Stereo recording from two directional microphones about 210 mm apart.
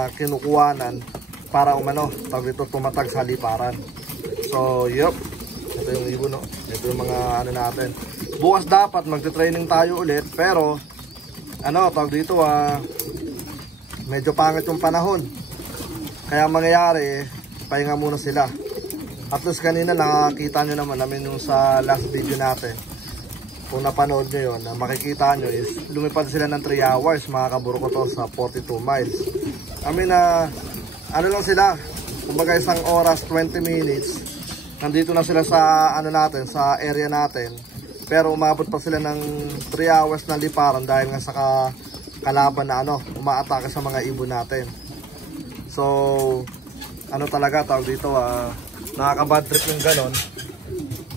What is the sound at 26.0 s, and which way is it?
Speech, 10° left (ahead or behind).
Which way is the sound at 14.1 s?
15° left (ahead or behind).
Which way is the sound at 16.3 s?
10° left (ahead or behind).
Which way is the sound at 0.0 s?
15° left (ahead or behind).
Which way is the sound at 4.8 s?
10° left (ahead or behind).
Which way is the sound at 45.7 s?
15° left (ahead or behind).